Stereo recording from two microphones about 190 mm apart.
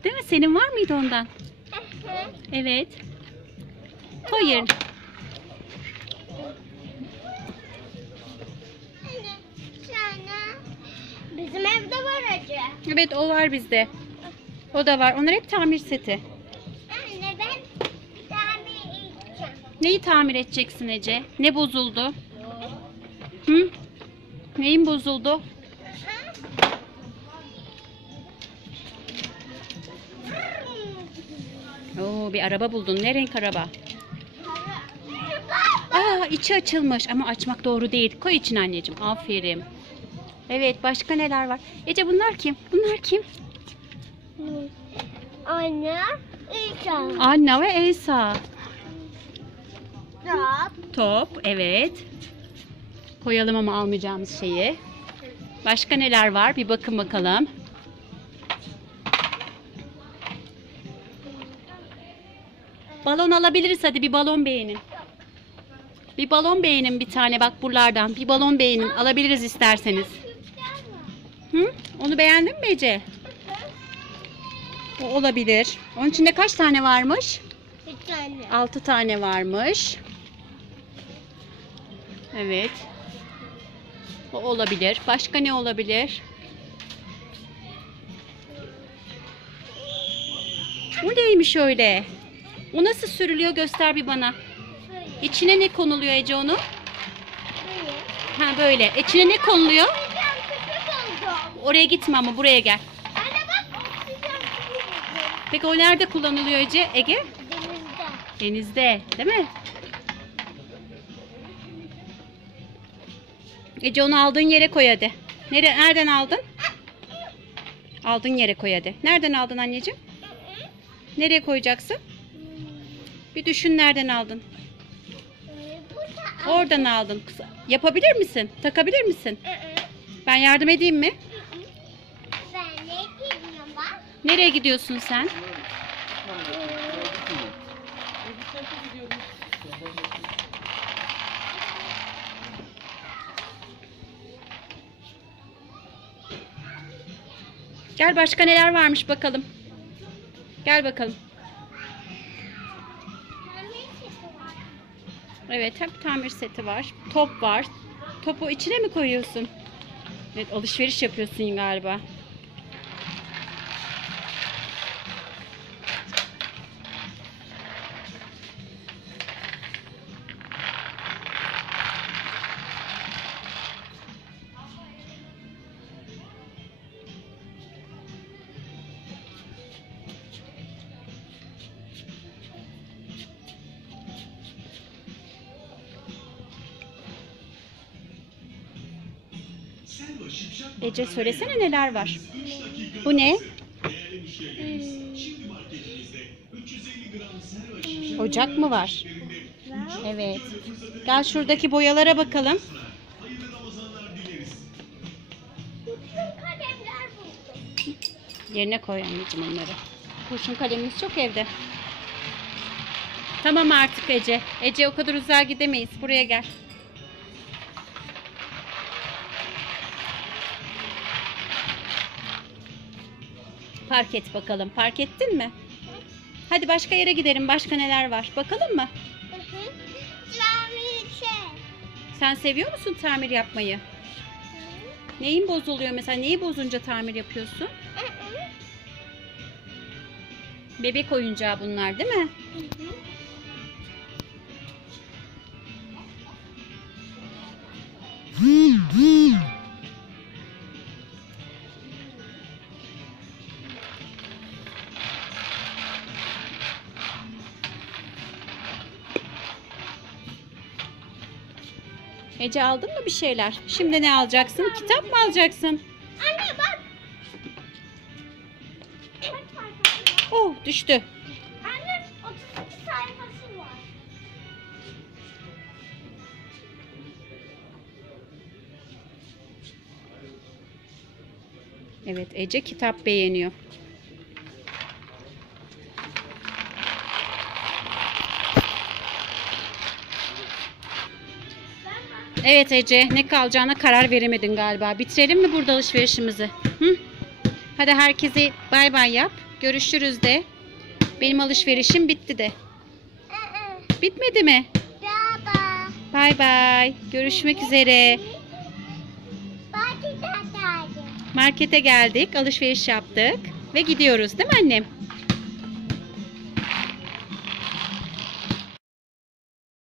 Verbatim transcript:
Değil mi? Senin var mıydı ondan? Evet. Koy yerine. Bizim evde var acı. Evet, o var bizde. O da var. Onlar hep tamir seti. Anne, ben tamir edeceğim. Neyi tamir edeceksin Ece? Ne bozuldu? Hı? Neyin bozuldu? Oo, bir araba buldun. Ne renk araba? Aa, içi açılmış ama açmak doğru değil. Koy içine anneciğim. Aferin. Evet, başka neler var? Ece, bunlar kim? Bunlar kim? Anne, Elsa. Anne ve Elsa. Top. Top, evet. Koyalım ama almayacağımız şeyi. Başka neler var? Bir bakın bakalım. Balon alabiliriz. Hadi bir balon beğenin. Bir balon beğenin bir tane. Bak buralardan. Bir balon beğenin. Alabiliriz isterseniz. Hı? Onu beğendin mi Ece? O olabilir. Onun içinde kaç tane varmış? Bir tane. Altı tane varmış. Evet. O olabilir. Başka ne olabilir? O neymiş öyle? O nasıl sürülüyor? Göster bir bana. İçine ne konuluyor Ece onu? Böyle. Ha böyle. İçine ne konuluyor? Oraya gitme ama buraya gel. Anne bak. Peki o nerede kullanılıyor Ece? Ege? Denizde. Denizde, değil mi? Ece, onu aldığın yere koy hadi. Nere, nereden aldın? Aldığın yere koy hadi. Nereden aldın anneciğim? Nereye koyacaksın? Bir düşün, nereden aldın? Oradan aldın. Yapabilir misin? Takabilir misin? Ben yardım edeyim mi? Ben ne gidiyorum bak? Nereye gidiyorsun sen? Gel, başka neler varmış bakalım. Gel bakalım. Evet, hep tamir seti var. Top var. Topu içine mi koyuyorsun? Evet, alışveriş yapıyorsun galiba. Ece söylesene neler var. Bu ne? Ocak mı var? Evet. Gel şuradaki boyalara bakalım. Yerine koy anneciğim onları. Kurşun kalemimiz çok evde. Tamam artık Ece. Ece o kadar uzağa gidemeyiz. Buraya gel. Park et bakalım. Park ettin mi? Hadi başka yere gidelim. Başka neler var? Bakalım mı? Hı hı. Sen seviyor musun tamir yapmayı? Hı. Neyin bozuluyor mesela? Neyi bozunca tamir yapıyorsun? Hı hı. Bebek oyuncağı bunlar değil mi? Hı hı. Hı hı. Ece aldın mı bir şeyler? Şimdi ne alacaksın? Kitap mı alacaksın? Anne bak. Oh düştü. Anne otuz iki sayfası var. Evet Ece kitap beğeniyor. Evet Ece, ne kalacağına karar veremedin galiba. Bitirelim mi burada alışverişimizi? Hı? Hadi herkese bay bay yap. Görüşürüz de. Benim alışverişim bitti de. Bitmedi mi? Bay bay. Görüşmek üzere. Markete geldik, alışveriş yaptık ve gidiyoruz değil mi annem?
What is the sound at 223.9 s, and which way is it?
A woman's voice, 35° right (ahead or behind).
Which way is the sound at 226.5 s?
35° right (ahead or behind).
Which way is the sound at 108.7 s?
45° right (ahead or behind).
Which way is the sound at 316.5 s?
10° right (ahead or behind).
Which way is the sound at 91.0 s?
35° right (ahead or behind).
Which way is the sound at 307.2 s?
Centre (ahead or behind).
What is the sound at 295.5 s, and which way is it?
A woman's voice, 30° right (ahead or behind).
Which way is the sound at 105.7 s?
35° right (ahead or behind).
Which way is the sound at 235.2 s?
35° right (ahead or behind).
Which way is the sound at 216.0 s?
50° right (ahead or behind).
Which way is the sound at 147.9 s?
40° right (ahead or behind).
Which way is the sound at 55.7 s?
35° right (ahead or behind).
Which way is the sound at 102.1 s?
35° right (ahead or behind).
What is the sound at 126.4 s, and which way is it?
Speech, 35° right (ahead or behind).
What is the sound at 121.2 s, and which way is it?
Speech, 30° right (ahead or behind).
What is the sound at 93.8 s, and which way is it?
A woman's voice, 35° right (ahead or behind).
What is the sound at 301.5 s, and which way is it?
Speech, centre (ahead or behind).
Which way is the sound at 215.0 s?
30° right (ahead or behind).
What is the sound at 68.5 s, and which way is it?
A woman's voice, 25° right (ahead or behind).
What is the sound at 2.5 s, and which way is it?
A woman's voice, 30° right (ahead or behind).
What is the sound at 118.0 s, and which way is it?
Speech, 30° right (ahead or behind).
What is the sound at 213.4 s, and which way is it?
A woman's voice, 40° right (ahead or behind).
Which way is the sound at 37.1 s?
25° right (ahead or behind).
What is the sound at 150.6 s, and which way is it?
A woman's voice, 35° right (ahead or behind).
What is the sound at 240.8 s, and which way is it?
A woman's voice, 35° right (ahead or behind).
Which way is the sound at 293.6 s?
40° right (ahead or behind).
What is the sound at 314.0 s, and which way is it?
A woman's voice, 50° right (ahead or behind).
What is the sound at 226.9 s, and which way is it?
A woman's voice, 55° right (ahead or behind).